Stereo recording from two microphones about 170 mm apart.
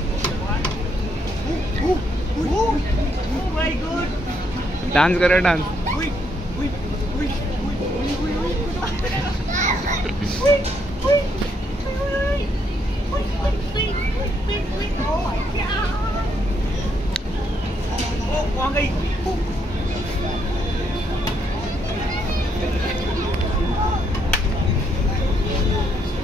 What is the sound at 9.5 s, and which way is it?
Children playing, 45° right (ahead or behind).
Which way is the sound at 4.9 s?
5° left (ahead or behind).